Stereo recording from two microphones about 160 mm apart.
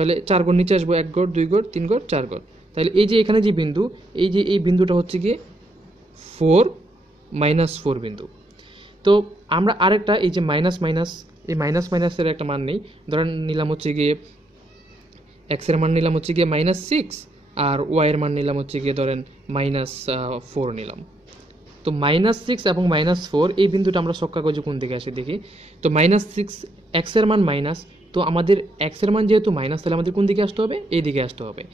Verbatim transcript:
তাহলে চার গড় নিচে আসবো, এক গড়, দুই গড়, তিন গড়, চার গড়। তাহলে এই যে এখানে যে বিন্দু, এই যে এই বিন্দুটা হচ্ছে গিয়ে ফোর মাইনাস ফোর বিন্দু। তো আমরা আরেকটা এই যে মাইনাস মাইনাস, এই মাইনাস মাইনাসের একটা মান নেই, ধরেন নিলাম হচ্ছে গিয়ে এক্সের মান নিলাম হচ্ছে গিয়ে মাইনাস সিক্স, আর ওয়াইয়ের মান নিলাম হচ্ছে গিয়ে ধরেন মাইনাস ফোর নিলাম। তো মাইনাস সিক্স এবং মাইনাস ফোর এই বিন্দুটা আমরা ছক কাগজে কোন দিকে আসে দেখি। তো মাইনাস সিক্স, এক্সের মান মাইনাস, তো আমাদের এক্সের মান যেহেতু মাইনাস, তাহলে আমাদের কোন দিকে আসতে হবে, এই দিকে আসতে হবে।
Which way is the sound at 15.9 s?
40° right (ahead or behind).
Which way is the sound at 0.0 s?
40° right (ahead or behind).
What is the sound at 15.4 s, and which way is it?
Speech, 40° right (ahead or behind).